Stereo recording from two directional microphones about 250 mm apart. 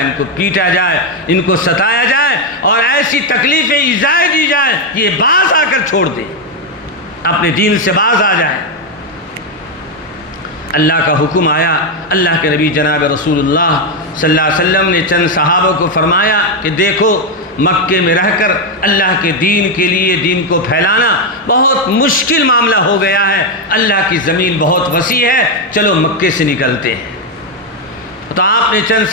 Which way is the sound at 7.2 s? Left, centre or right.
Left.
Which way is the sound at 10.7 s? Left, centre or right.
Left.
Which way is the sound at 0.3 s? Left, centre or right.
Left.